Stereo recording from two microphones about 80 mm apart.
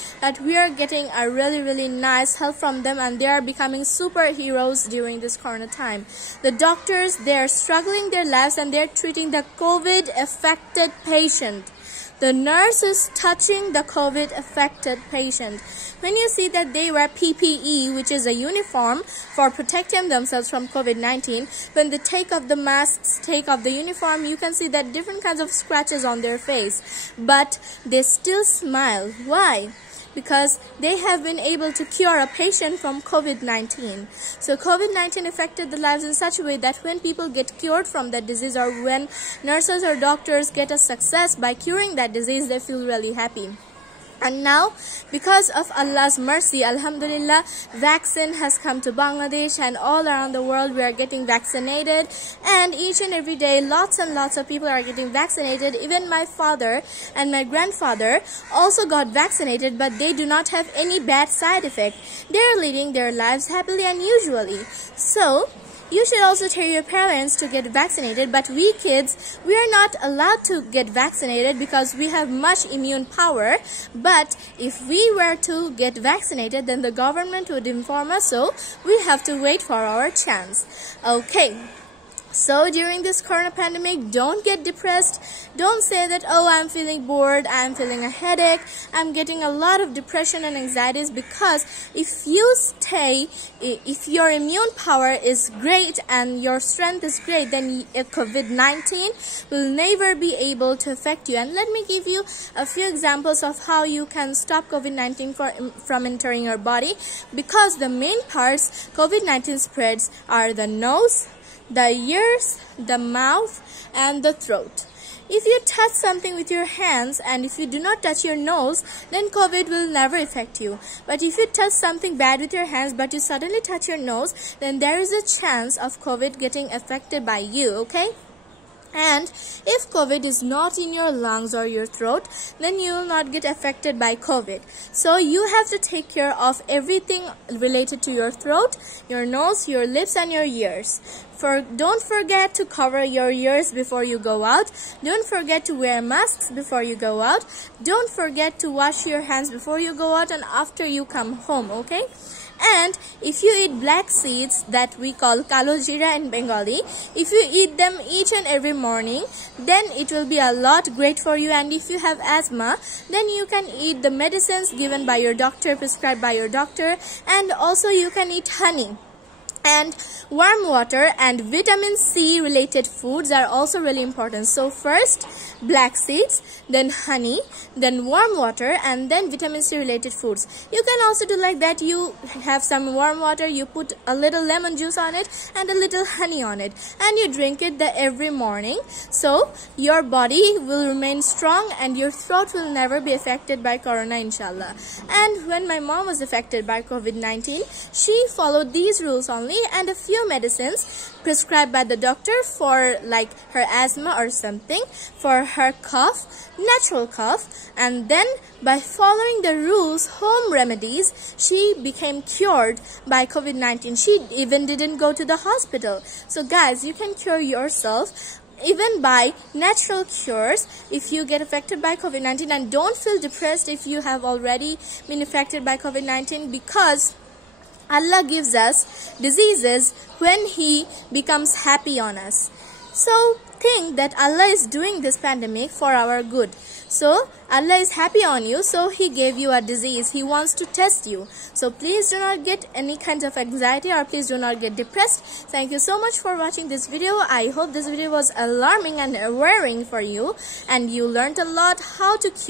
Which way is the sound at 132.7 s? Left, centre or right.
Left.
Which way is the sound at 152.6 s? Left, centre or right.
Left.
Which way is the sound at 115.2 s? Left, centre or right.
Left.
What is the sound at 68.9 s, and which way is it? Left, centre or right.
A woman's voice, left.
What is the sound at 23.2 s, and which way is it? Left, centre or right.
A woman's voice, left.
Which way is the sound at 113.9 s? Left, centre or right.
Left.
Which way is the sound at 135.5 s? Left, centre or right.
Left.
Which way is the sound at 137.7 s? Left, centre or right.
Left.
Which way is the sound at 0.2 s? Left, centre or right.
Left.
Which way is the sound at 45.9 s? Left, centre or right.
Left.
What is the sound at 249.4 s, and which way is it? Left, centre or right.
A woman's voice, left.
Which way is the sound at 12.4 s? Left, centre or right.
Left.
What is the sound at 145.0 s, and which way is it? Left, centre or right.
A woman's voice, left.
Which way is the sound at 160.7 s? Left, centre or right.
Left.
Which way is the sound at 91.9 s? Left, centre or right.
Left.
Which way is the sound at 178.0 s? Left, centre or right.
Left.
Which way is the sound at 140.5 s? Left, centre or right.
Left.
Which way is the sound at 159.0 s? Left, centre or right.
Left.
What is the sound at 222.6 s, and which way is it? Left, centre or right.
A woman's voice, left.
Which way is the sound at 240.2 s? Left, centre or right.
Left.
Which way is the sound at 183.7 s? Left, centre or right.
Left.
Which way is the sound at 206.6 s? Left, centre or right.
Left.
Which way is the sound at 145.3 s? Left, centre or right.
Left.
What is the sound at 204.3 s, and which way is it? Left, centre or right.
A woman's voice, left.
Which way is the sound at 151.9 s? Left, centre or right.
Left.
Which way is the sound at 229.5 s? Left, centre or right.
Left.